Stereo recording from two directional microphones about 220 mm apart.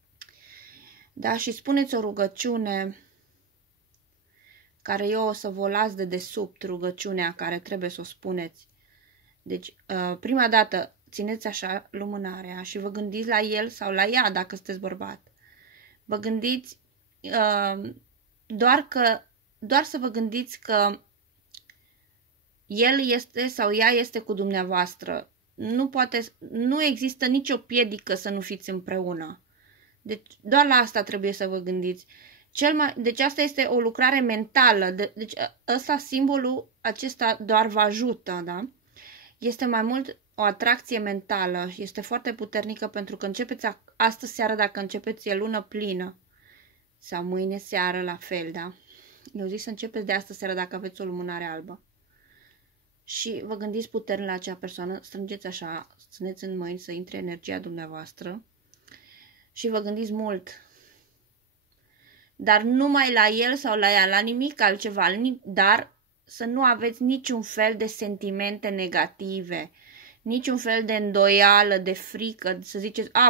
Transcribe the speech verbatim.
Da? Și spuneți o rugăciune care eu o să vă las de desubt, rugăciunea care trebuie să o spuneți. Deci, prima dată, țineți așa lumânarea și vă gândiți la el sau la ea, dacă sunteți bărbat. Vă gândiți doar, că, doar să vă gândiți că el este sau ea este cu dumneavoastră. Nu, poate, nu există nicio piedică să nu fiți împreună. Deci doar la asta trebuie să vă gândiți. Cel mai, deci asta este o lucrare mentală. De, deci ăsta, simbolul acesta doar vă ajută, da? Este mai mult o atracție mentală. Este foarte puternică pentru că începeți astă seară, dacă începeți e lună plină. Sau mâine seară la fel, da? Eu zic să începeți de astă seară dacă aveți o lumânare albă. Și vă gândiți puternic la acea persoană, strângeți așa, țineți în mâini să intre energia dumneavoastră și vă gândiți mult. Dar numai la el sau la ea, la nimic altceva, dar să nu aveți niciun fel de sentimente negative, niciun fel de îndoială, de frică, să ziceți, a,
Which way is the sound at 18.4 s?
40° right (ahead or behind).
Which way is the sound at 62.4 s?
40° right (ahead or behind).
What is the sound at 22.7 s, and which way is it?
Speech, 40° right (ahead or behind).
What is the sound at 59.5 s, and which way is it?
Speech, 40° right (ahead or behind).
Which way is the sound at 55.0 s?
40° right (ahead or behind).